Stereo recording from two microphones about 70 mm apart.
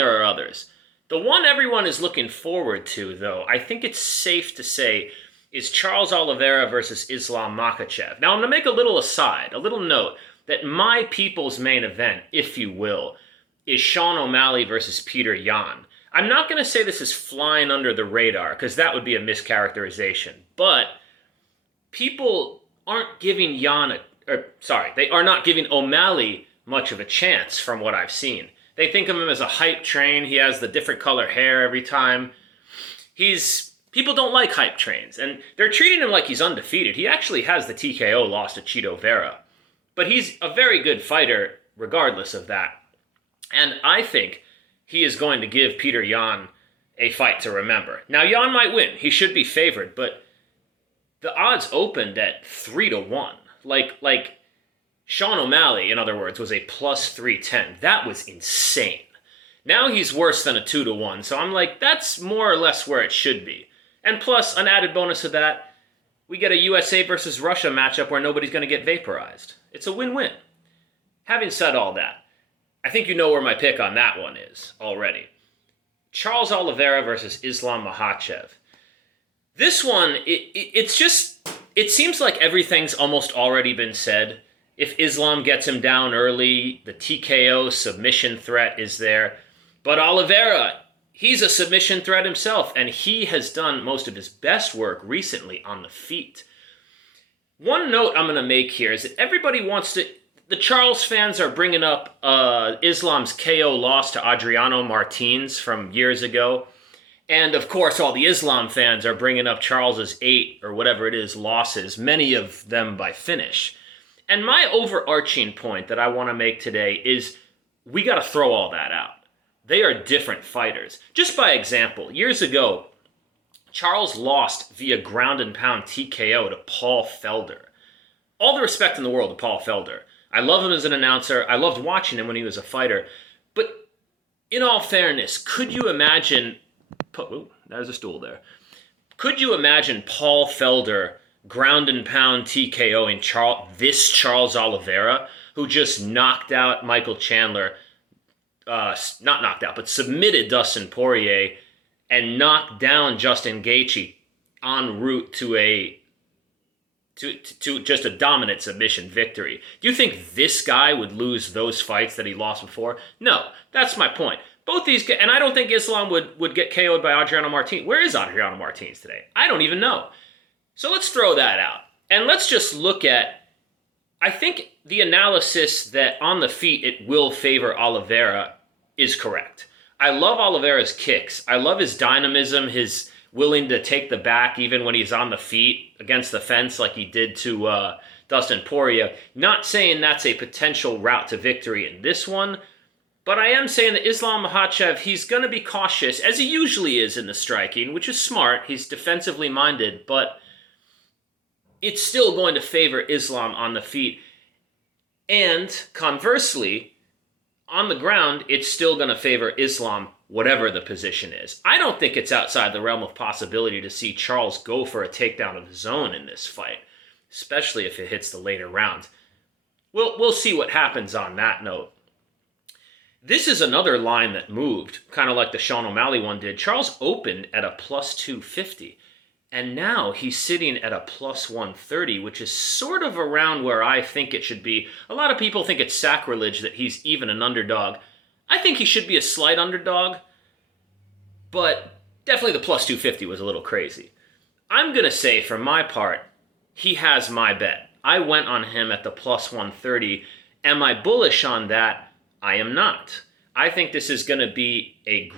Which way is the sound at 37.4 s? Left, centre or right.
Left.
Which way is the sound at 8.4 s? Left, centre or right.
Left.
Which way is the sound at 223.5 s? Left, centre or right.
Left.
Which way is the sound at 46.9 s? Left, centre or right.
Left.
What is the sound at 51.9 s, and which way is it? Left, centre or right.
Speech, left.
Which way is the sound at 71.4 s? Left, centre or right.
Left.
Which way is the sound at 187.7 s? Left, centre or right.
Left.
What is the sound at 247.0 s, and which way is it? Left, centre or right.
Speech, left.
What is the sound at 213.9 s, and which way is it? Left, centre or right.
Speech, left.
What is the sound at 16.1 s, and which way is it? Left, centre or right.
Speech, left.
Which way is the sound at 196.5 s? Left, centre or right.
Left.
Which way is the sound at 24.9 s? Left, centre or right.
Left.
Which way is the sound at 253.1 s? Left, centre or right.
Left.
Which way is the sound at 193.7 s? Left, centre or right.
Left.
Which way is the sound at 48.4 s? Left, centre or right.
Left.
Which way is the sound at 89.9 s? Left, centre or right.
Left.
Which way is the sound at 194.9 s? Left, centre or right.
Left.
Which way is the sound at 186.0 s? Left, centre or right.
Left.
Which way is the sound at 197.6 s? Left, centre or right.
Left.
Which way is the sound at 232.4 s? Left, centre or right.
Left.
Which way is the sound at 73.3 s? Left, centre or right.
Left.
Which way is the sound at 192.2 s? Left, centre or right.
Left.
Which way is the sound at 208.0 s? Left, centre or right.
Left.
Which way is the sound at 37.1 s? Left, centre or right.
Left.